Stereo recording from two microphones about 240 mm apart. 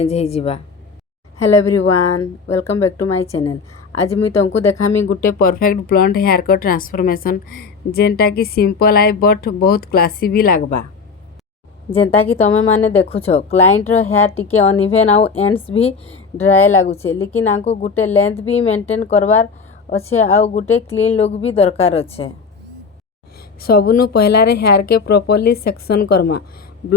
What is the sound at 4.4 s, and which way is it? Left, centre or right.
Speech, left.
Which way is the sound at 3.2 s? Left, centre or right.
Left.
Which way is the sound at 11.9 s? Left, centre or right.
Left.